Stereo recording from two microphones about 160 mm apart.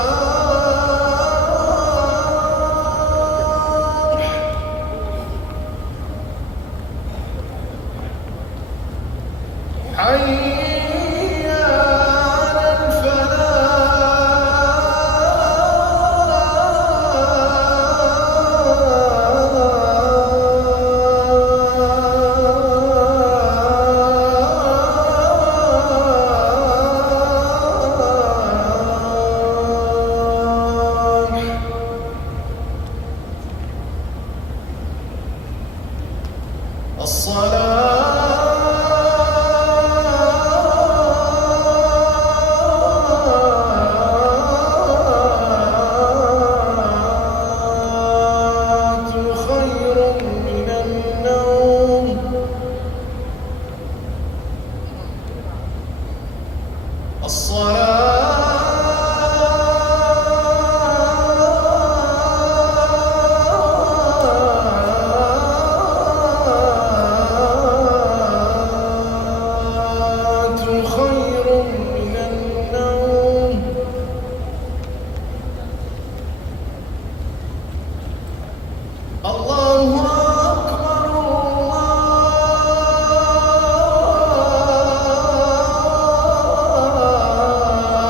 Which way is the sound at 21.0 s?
20° left (ahead or behind).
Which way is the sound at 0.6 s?
20° left (ahead or behind).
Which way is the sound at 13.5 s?
20° left (ahead or behind).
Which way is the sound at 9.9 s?
20° left (ahead or behind).